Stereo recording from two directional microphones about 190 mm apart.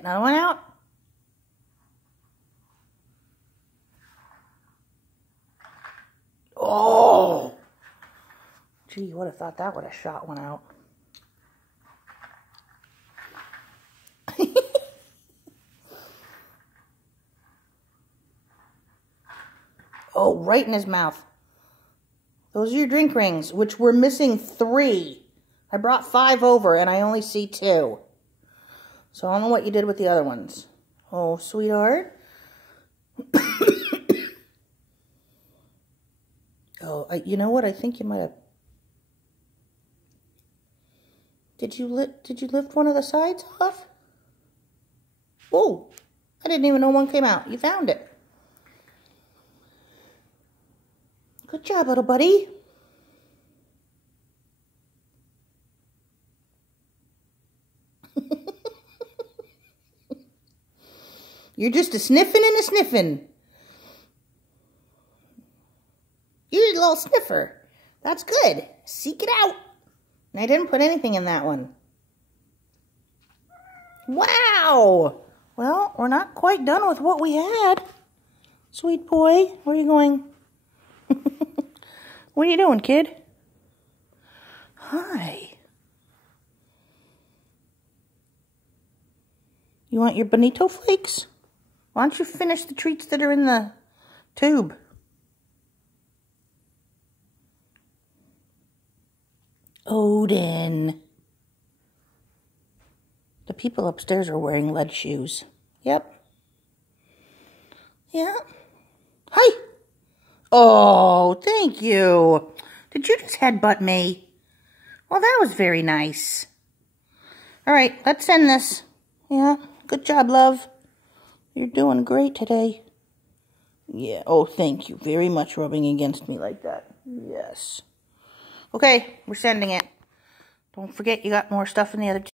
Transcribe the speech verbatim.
Another one out. Oh! Gee, you would have thought that would have shot one out. Oh, right in his mouth. Those are your drink rings, which we're missing three. I brought five over, and I only see two. So I don't know what you did with the other ones. Oh, sweetheart. Oh, I, you know what? I think you might have... Did you lift? Did you lift one of the sides off? Oh, I didn't even know one came out. You found it. Good job, little buddy. You're just a sniffing and a sniffing. You're a little sniffer. That's good. Seek it out. And I didn't put anything in that one. Wow. Well, we're not quite done with what we had. Sweet boy, where are you going? What are you doing, kid? Hi. You want your bonito flakes? Why don't you finish the treats that are in the tube? Odin. The people upstairs are wearing lead shoes. Yep. Yeah. Hi. Oh, thank you. Did you just headbutt me? Well, that was very nice. All right, let's send this. Yeah, good job, love. You're doing great today. Yeah, oh, thank you very much rubbing against me like that. Yes. Okay, we're sending it. Don't forget you got more stuff in the other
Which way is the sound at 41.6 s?
20° left (ahead or behind).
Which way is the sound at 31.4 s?
15° left (ahead or behind).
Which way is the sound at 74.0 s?
20° left (ahead or behind).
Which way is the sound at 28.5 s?
25° left (ahead or behind).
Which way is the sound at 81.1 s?
35° left (ahead or behind).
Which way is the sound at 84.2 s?
10° left (ahead or behind).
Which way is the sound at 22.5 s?
20° left (ahead or behind).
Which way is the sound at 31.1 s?
30° left (ahead or behind).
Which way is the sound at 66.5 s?
20° left (ahead or behind).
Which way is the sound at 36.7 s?
20° left (ahead or behind).